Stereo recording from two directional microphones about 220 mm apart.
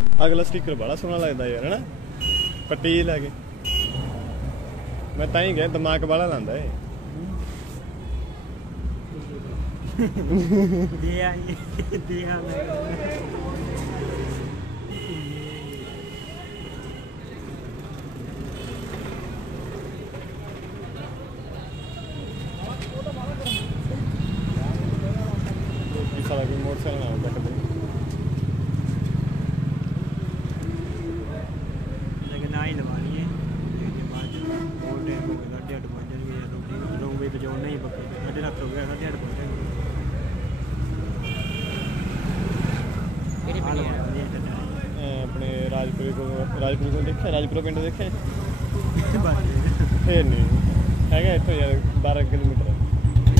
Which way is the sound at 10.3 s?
15° right (ahead or behind).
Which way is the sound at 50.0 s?
15° right (ahead or behind).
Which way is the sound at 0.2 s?
30° right (ahead or behind).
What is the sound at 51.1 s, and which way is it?
Speech, 30° right (ahead or behind).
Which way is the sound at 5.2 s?
30° right (ahead or behind).